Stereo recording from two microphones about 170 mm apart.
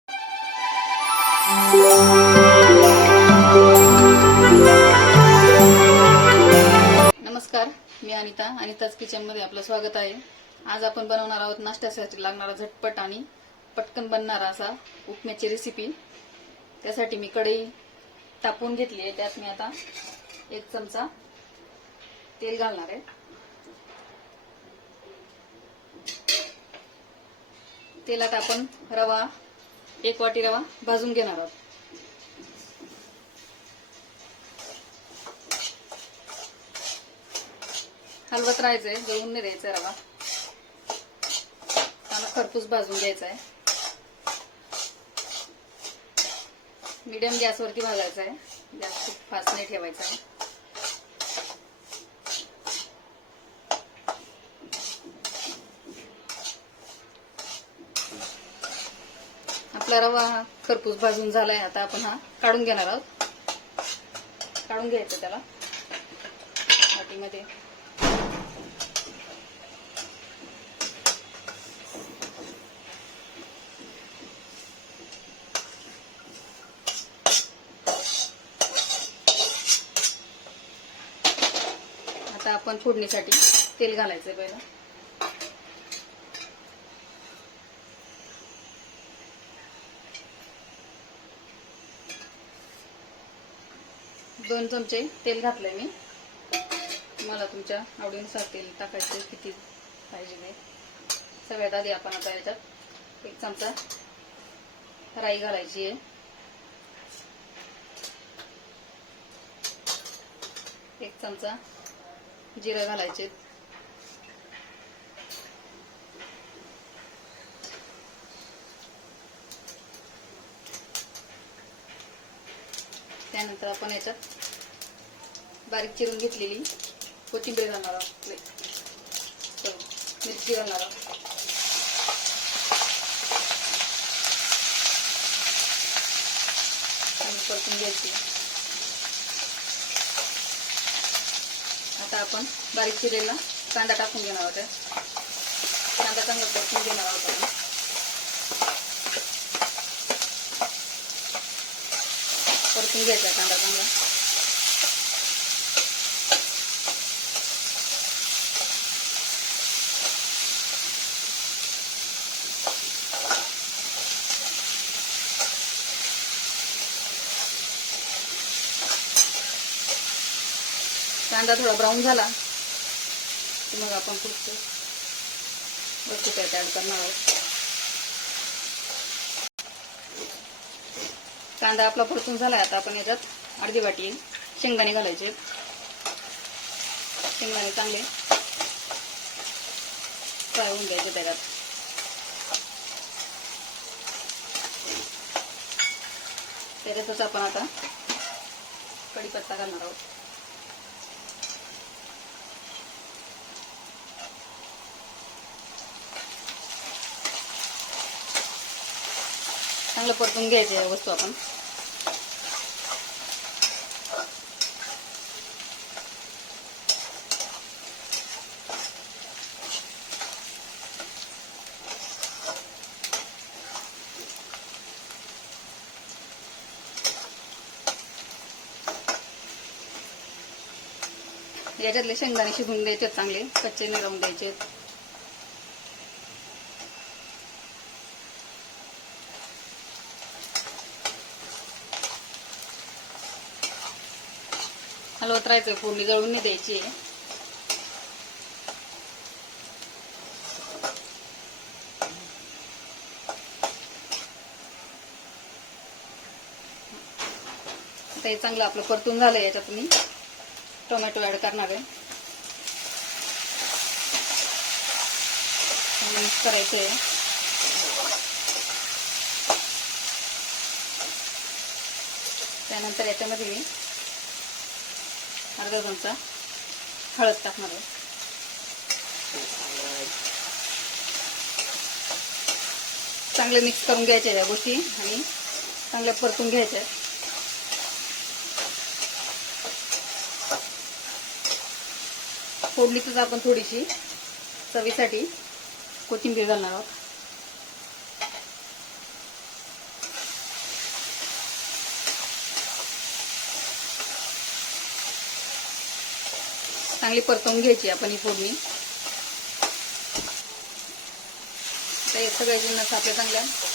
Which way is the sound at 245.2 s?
35° left (ahead or behind).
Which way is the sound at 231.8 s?
50° left (ahead or behind).